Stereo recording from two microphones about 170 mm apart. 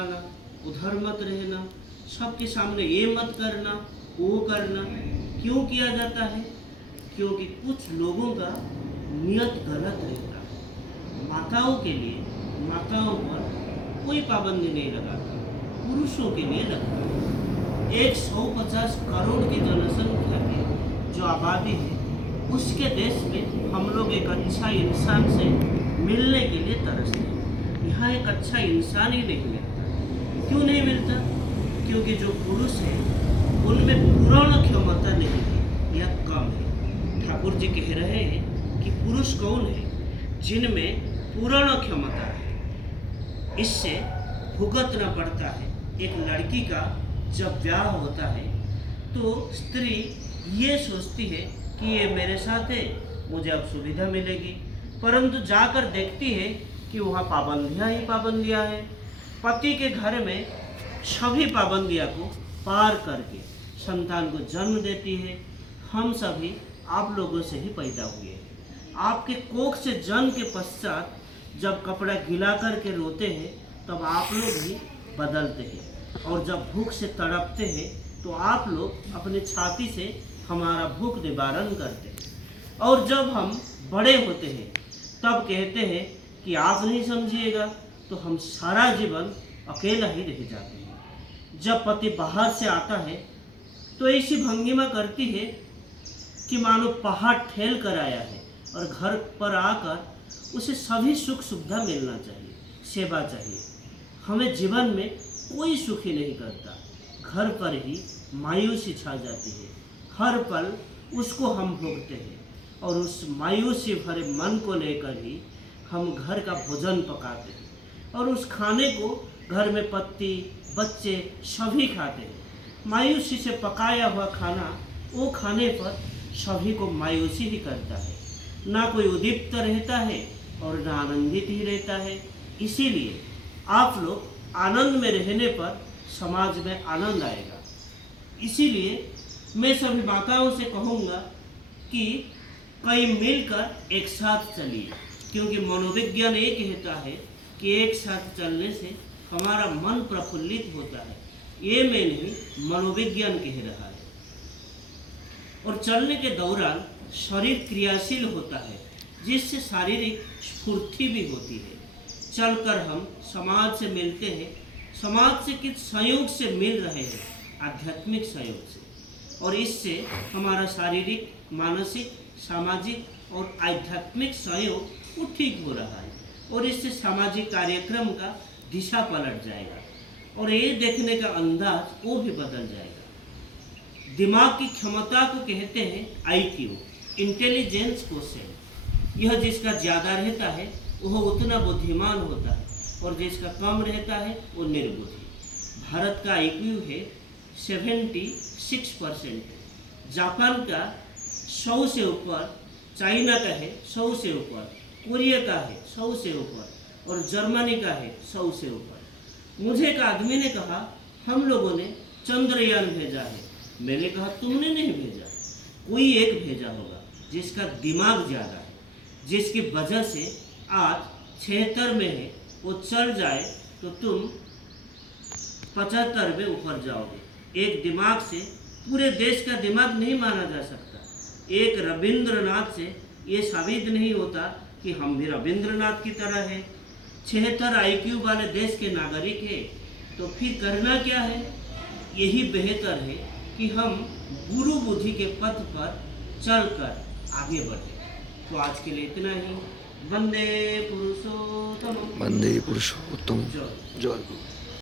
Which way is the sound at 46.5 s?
70° right (ahead or behind).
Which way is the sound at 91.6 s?
Centre (ahead or behind).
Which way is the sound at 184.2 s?
65° left (ahead or behind).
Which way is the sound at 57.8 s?
10° right (ahead or behind).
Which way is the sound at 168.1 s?
65° left (ahead or behind).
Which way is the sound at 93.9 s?
Centre (ahead or behind).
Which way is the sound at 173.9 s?
60° left (ahead or behind).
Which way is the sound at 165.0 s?
65° left (ahead or behind).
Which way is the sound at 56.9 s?
20° right (ahead or behind).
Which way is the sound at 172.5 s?
65° left (ahead or behind).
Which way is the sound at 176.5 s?
65° left (ahead or behind).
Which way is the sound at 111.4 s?
Centre (ahead or behind).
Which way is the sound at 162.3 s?
65° left (ahead or behind).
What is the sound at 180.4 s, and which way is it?
Speech, 65° left (ahead or behind).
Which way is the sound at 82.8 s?
Centre (ahead or behind).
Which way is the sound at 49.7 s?
90° right.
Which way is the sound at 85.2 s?
Centre (ahead or behind).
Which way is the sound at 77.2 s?
Centre (ahead or behind).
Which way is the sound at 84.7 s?
25° left (ahead or behind).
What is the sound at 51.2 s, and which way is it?
A man's voice, 70° right (ahead or behind).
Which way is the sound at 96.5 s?
Centre (ahead or behind).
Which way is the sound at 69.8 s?
Centre (ahead or behind).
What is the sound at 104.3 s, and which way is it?
Speech, centre (ahead or behind).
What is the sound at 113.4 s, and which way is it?
Speech, centre (ahead or behind).